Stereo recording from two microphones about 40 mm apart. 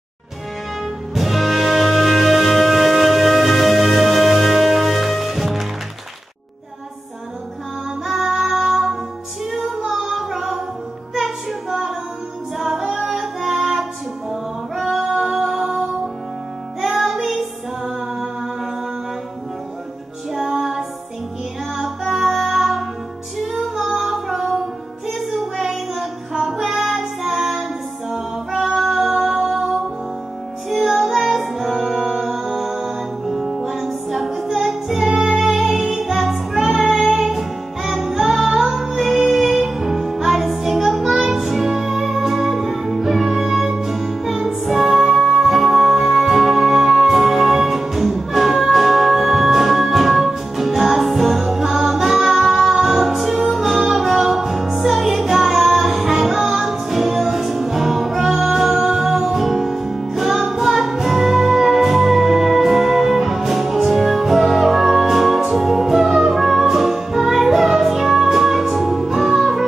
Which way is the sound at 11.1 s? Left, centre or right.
Centre.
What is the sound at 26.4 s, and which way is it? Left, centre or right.
Music, centre.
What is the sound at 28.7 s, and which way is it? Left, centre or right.
Music, centre.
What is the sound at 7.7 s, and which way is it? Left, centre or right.
Music, centre.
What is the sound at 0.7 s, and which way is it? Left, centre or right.
Music, centre.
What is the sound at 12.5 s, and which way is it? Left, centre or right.
Music, centre.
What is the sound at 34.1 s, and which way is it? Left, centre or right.
Music, centre.